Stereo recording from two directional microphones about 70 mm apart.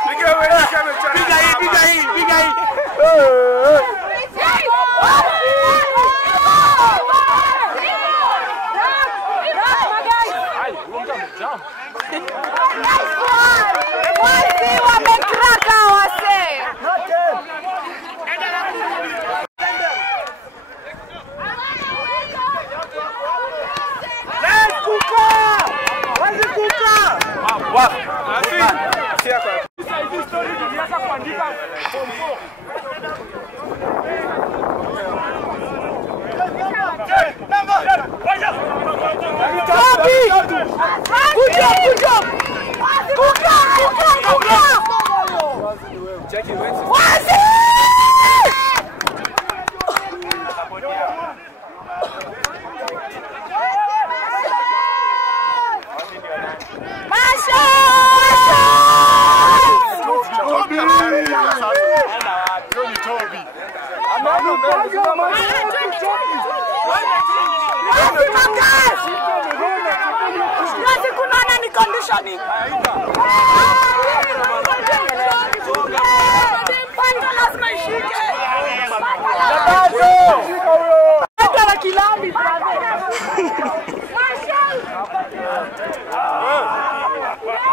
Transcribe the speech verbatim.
Bigai, bigai, bigai. Wasi wamekraka wase. Let's kuka. Wazi kuka. Wapi? Sia kwa. Hizi story tulianza kuandika form four. Good job, good job. Kuka, kuka, kuka. Jackie wins. Wazi! Masha! Toby! Toby, Toby. I'm not going to go, man. Conditioning.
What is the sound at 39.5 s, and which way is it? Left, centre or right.
Chatter, right.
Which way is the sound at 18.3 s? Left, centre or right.
Centre.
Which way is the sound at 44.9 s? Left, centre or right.
Left.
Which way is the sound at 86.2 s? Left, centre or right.
Left.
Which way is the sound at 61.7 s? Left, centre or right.
Right.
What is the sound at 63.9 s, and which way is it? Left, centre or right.
Run, left.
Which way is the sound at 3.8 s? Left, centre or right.
Right.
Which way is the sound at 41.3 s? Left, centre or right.
Left.